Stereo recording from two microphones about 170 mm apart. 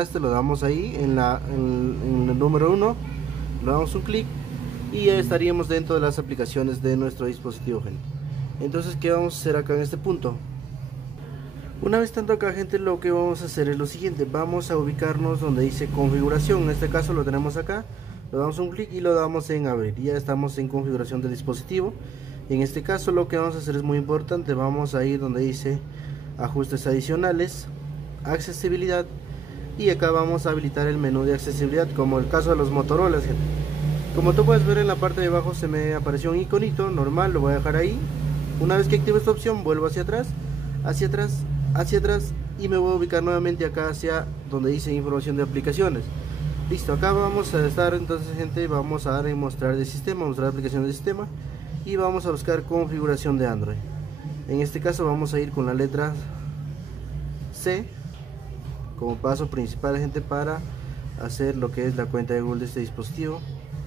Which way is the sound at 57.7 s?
20° right (ahead or behind).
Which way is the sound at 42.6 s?
20° right (ahead or behind).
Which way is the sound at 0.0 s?
30° right (ahead or behind).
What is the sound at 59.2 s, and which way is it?
Speech, 20° right (ahead or behind).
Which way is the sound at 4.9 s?
15° right (ahead or behind).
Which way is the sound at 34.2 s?
10° right (ahead or behind).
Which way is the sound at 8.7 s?
30° right (ahead or behind).